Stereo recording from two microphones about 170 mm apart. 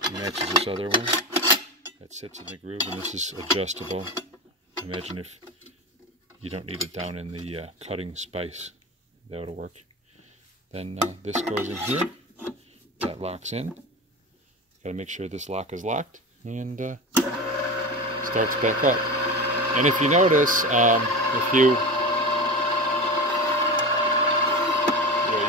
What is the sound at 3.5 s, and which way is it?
Speech, 40° right (ahead or behind).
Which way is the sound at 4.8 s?
30° right (ahead or behind).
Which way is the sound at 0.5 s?
30° right (ahead or behind).